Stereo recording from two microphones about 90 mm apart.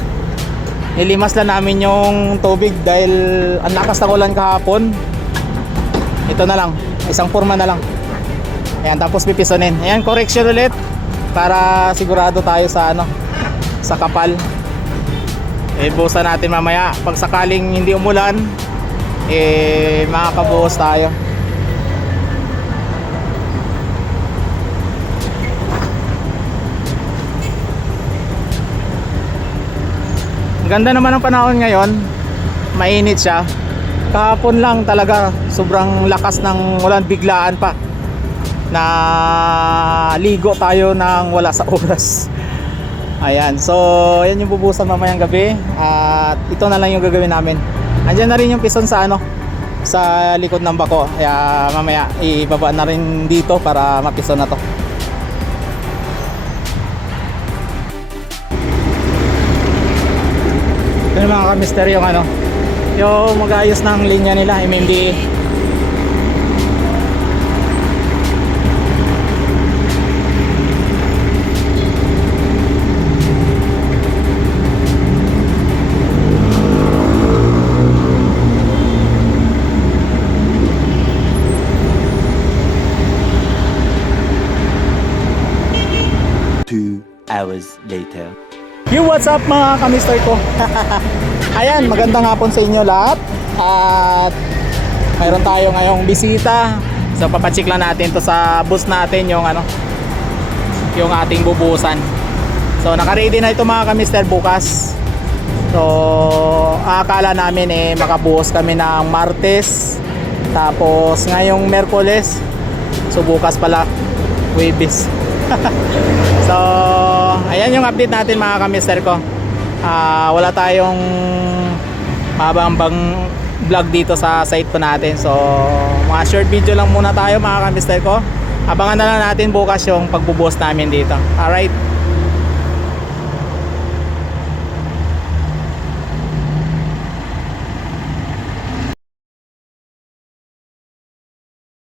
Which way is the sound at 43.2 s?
35° right (ahead or behind).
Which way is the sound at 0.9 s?
20° right (ahead or behind).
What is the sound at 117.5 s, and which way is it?
Speech, 5° left (ahead or behind).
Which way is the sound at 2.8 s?
35° right (ahead or behind).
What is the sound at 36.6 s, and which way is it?
Speech, 40° right (ahead or behind).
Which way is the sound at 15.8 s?
15° left (ahead or behind).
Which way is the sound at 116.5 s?
20° right (ahead or behind).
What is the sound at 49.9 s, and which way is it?
Speech, 45° right (ahead or behind).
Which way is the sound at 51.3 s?
60° right (ahead or behind).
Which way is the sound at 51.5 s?
40° right (ahead or behind).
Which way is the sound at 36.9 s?
15° right (ahead or behind).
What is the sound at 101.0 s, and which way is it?
Speech, 5° right (ahead or behind).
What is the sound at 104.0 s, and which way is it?
Speech, 20° right (ahead or behind).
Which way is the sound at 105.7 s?
25° right (ahead or behind).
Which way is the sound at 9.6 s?
Centre (ahead or behind).